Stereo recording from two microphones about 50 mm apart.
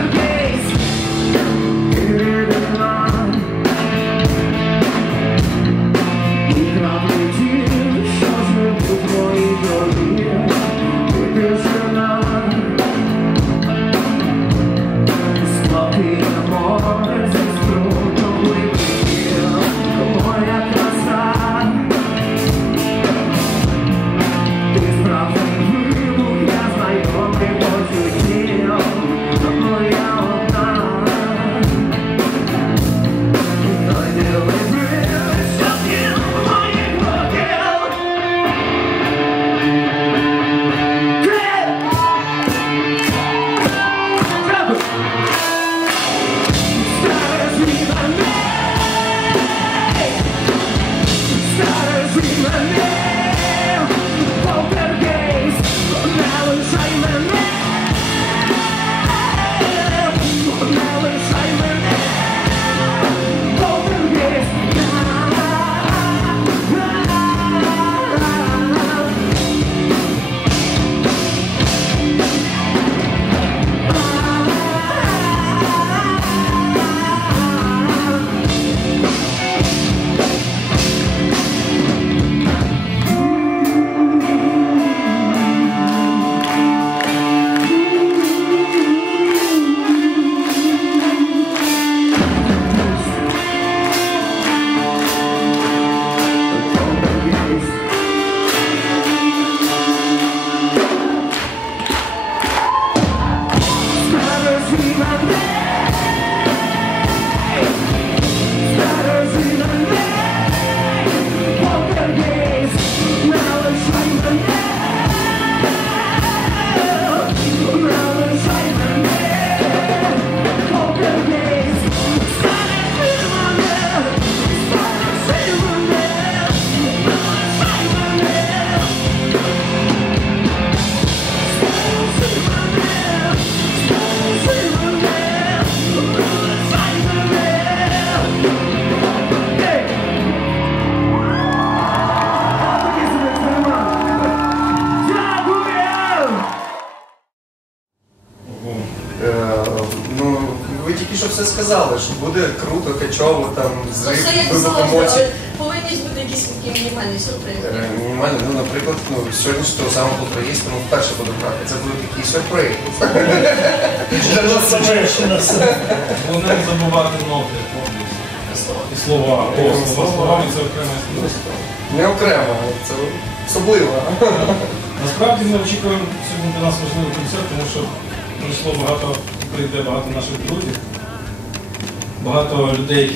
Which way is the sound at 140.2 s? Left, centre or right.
Centre.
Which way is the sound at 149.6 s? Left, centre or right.
Right.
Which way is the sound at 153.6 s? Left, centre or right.
Left.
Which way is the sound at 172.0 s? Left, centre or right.
Left.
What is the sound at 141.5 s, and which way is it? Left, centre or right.
Music, left.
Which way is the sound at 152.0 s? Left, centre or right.
Left.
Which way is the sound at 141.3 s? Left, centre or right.
Left.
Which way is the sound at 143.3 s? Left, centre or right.
Left.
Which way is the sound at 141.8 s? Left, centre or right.
Left.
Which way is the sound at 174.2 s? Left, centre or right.
Left.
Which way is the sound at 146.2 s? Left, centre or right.
Left.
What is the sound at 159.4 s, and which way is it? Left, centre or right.
A man's voice, left.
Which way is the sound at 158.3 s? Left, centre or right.
Right.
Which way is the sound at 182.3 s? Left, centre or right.
Left.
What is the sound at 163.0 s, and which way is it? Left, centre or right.
Speech, left.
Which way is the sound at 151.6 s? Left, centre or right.
Left.